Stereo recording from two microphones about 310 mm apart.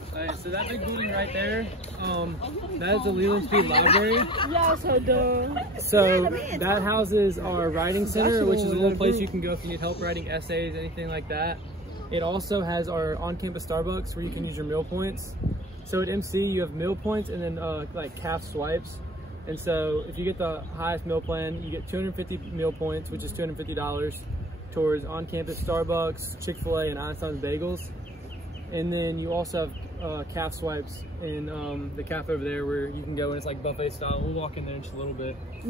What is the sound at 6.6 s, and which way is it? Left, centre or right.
Speech, centre.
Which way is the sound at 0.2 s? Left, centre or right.
Right.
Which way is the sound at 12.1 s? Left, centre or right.
Centre.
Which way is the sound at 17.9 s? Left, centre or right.
Centre.